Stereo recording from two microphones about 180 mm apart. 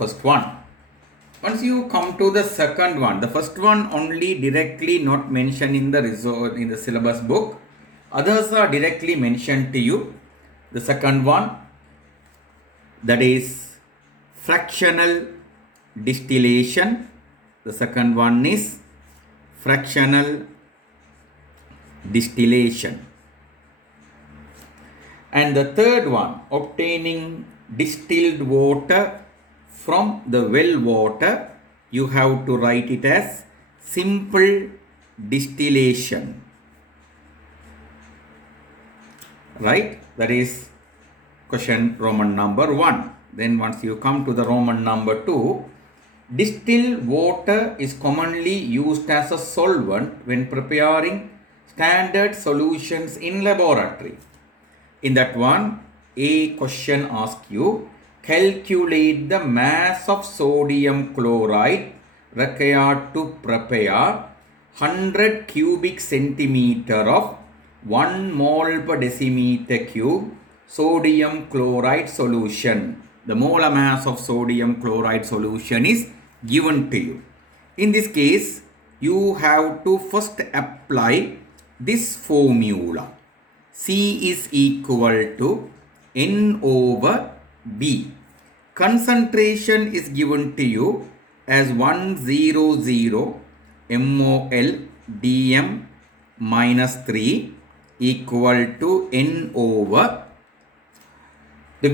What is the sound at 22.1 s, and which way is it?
Speech, 50° right (ahead or behind).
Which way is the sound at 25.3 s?
40° right (ahead or behind).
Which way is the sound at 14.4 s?
45° right (ahead or behind).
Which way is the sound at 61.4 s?
50° right (ahead or behind).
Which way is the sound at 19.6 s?
45° right (ahead or behind).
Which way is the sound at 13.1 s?
45° right (ahead or behind).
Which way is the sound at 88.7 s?
50° right (ahead or behind).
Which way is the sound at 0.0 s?
45° right (ahead or behind).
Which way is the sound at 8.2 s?
50° right (ahead or behind).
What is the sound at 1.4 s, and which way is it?
Speech, 55° right (ahead or behind).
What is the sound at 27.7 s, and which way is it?
Speech, 45° right (ahead or behind).